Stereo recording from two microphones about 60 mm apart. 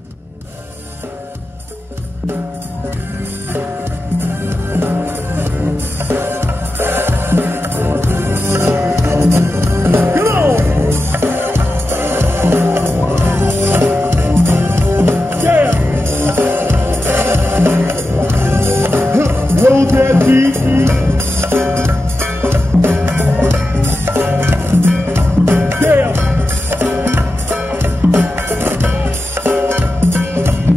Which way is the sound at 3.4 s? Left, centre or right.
Right.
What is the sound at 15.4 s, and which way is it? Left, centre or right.
Music, right.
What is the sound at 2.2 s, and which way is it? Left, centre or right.
Music, centre.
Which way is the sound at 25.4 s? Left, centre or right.
Right.